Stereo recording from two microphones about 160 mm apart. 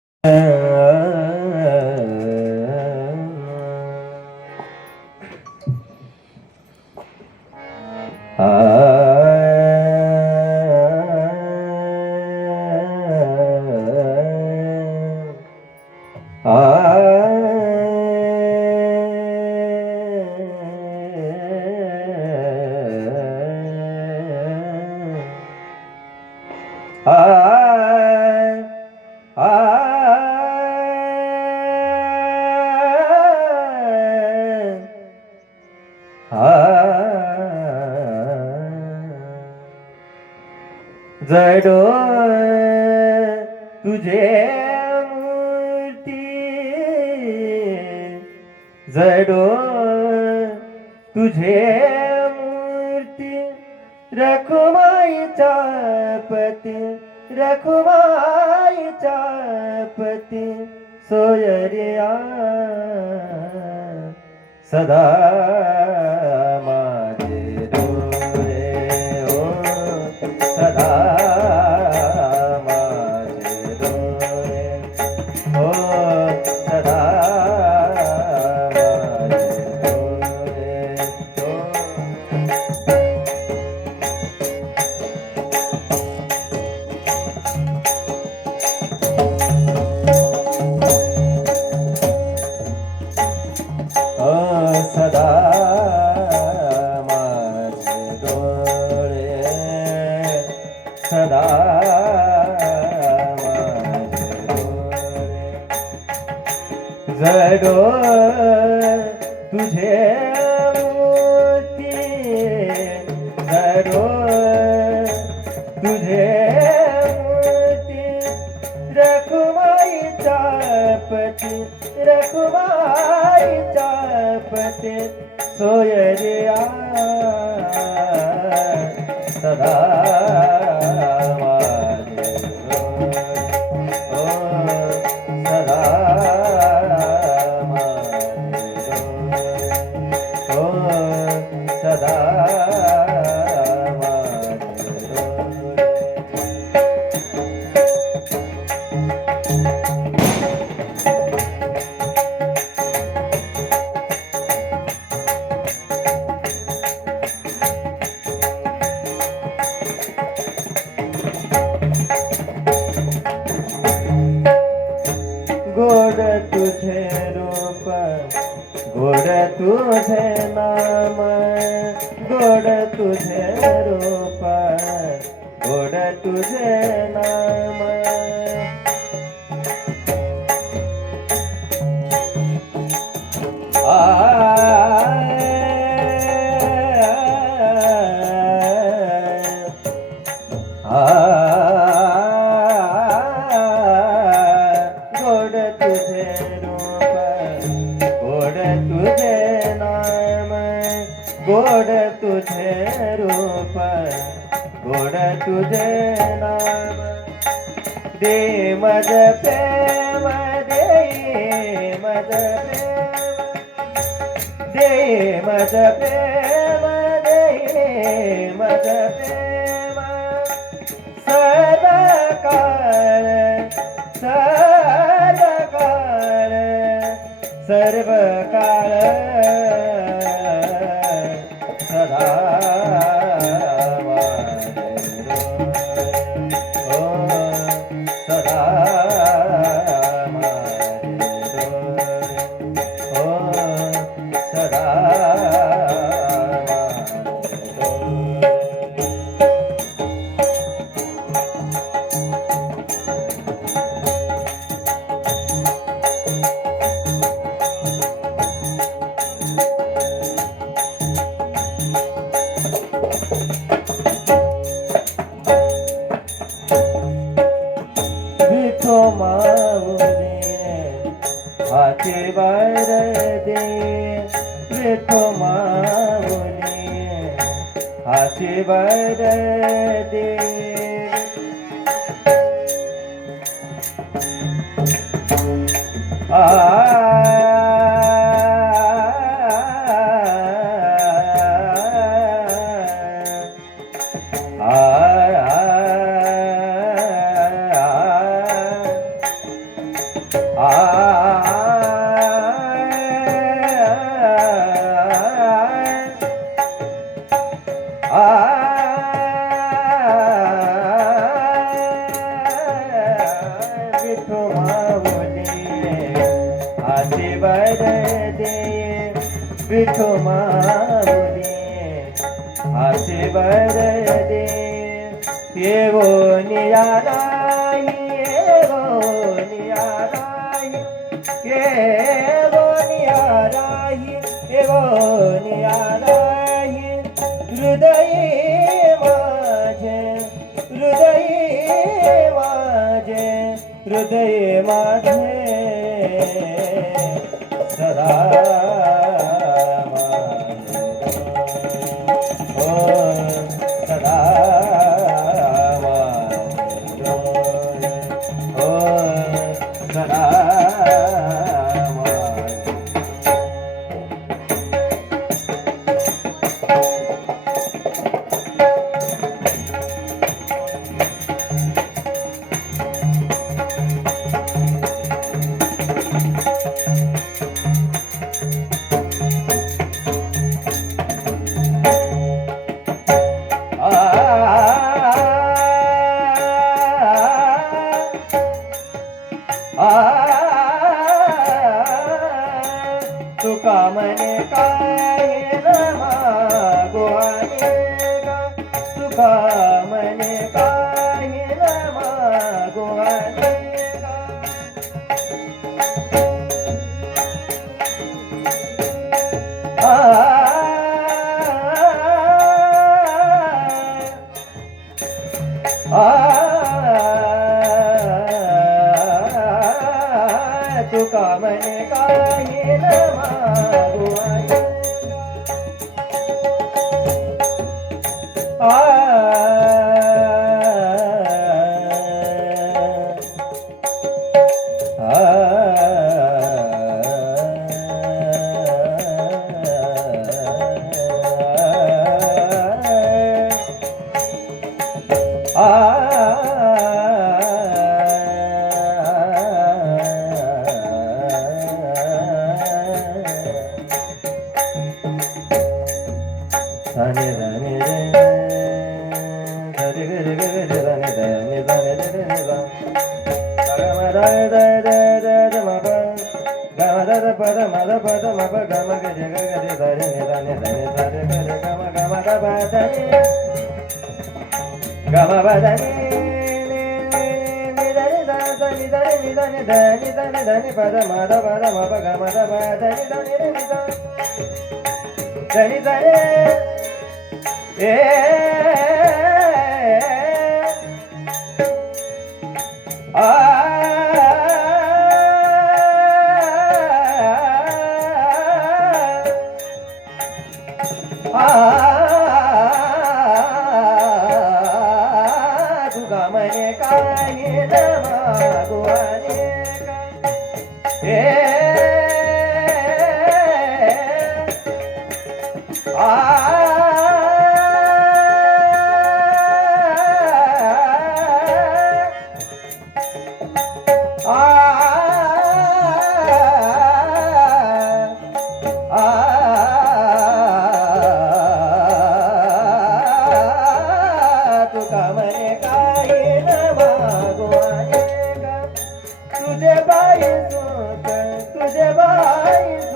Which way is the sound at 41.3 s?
15° right (ahead or behind).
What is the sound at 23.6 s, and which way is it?
Music, 20° right (ahead or behind).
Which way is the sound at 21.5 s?
15° right (ahead or behind).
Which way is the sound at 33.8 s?
20° right (ahead or behind).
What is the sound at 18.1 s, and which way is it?
Music, 10° right (ahead or behind).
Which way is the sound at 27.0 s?
20° right (ahead or behind).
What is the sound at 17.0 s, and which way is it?
Music, 30° right (ahead or behind).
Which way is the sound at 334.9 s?
30° right (ahead or behind).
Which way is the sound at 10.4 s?
25° right (ahead or behind).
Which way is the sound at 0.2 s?
20° right (ahead or behind).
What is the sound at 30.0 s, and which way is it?
Music, 20° right (ahead or behind).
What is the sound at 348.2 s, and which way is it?
Music, 45° right (ahead or behind).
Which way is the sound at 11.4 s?
20° right (ahead or behind).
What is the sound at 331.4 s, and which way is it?
Music, 15° right (ahead or behind).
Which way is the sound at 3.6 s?
20° right (ahead or behind).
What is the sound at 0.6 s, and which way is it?
Carnatic music, 15° right (ahead or behind).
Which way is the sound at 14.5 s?
15° right (ahead or behind).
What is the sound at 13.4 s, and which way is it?
Music, 25° right (ahead or behind).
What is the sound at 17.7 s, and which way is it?
Carnatic music, 10° right (ahead or behind).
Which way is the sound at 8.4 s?
15° right (ahead or behind).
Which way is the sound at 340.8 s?
45° right (ahead or behind).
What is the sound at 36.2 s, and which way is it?
Music, 15° right (ahead or behind).